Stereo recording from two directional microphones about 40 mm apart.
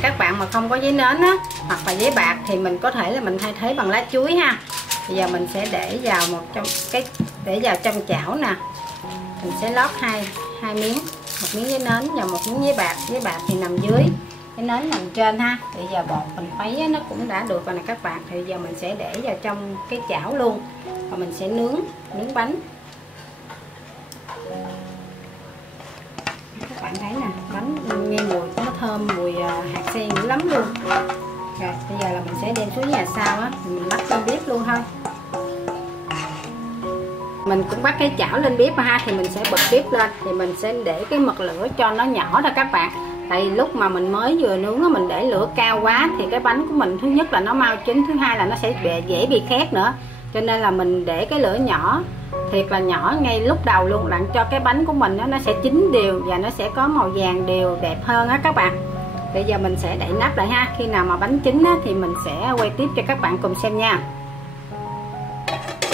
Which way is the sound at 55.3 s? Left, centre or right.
Right.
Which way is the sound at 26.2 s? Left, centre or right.
Centre.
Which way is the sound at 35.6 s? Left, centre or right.
Centre.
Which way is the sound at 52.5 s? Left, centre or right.
Right.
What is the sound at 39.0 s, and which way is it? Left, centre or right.
Speech, centre.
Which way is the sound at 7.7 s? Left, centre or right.
Centre.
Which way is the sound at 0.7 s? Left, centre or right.
Right.